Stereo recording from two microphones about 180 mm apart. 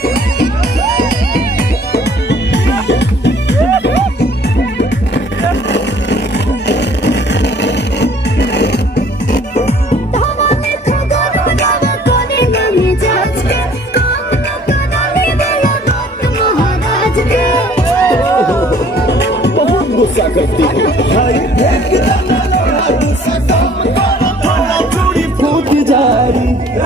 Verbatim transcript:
गुस्सा करती है हाय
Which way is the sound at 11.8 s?
65° left (ahead or behind).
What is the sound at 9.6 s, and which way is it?
Music, 40° left (ahead or behind).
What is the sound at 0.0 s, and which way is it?
Music, 60° left (ahead or behind).